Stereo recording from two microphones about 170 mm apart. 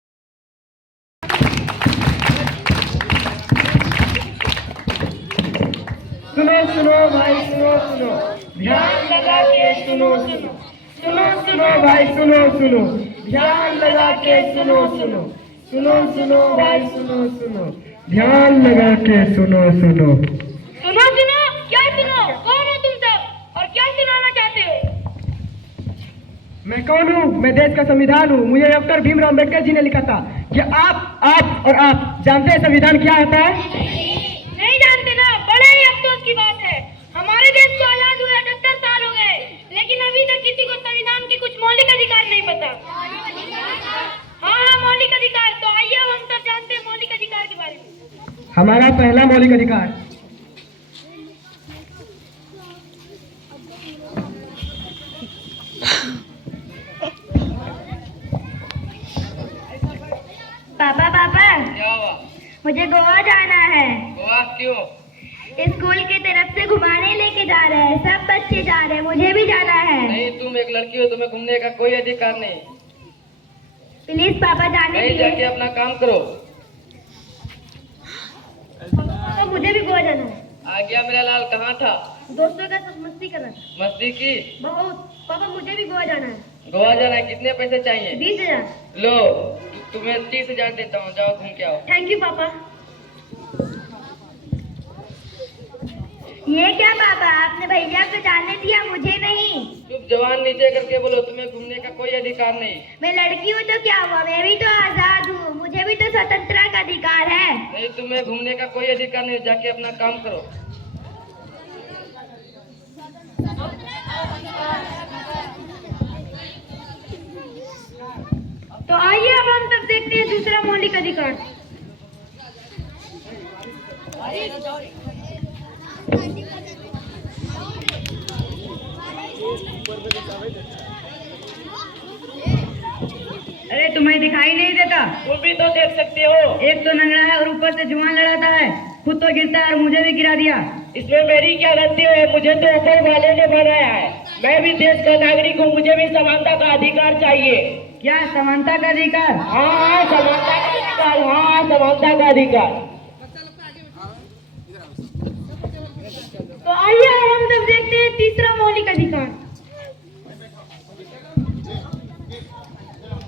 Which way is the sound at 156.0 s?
50° right (ahead or behind).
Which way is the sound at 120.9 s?
65° left (ahead or behind).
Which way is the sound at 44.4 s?
65° left (ahead or behind).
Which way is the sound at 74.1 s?
70° left (ahead or behind).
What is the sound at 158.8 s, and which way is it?
A woman's voice, 65° left (ahead or behind).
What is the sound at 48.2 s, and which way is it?
A man's voice, 65° left (ahead or behind).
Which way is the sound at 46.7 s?
60° left (ahead or behind).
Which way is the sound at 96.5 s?
65° left (ahead or behind).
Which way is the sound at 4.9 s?
60° left (ahead or behind).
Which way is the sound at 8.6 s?
65° left (ahead or behind).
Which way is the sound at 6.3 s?
65° left (ahead or behind).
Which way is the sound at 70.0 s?
70° left (ahead or behind).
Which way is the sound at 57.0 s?
20° right (ahead or behind).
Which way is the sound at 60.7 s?
55° left (ahead or behind).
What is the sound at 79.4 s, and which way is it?
A woman's voice, 65° left (ahead or behind).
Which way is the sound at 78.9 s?
70° left (ahead or behind).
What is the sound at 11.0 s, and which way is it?
A man's voice, 70° left (ahead or behind).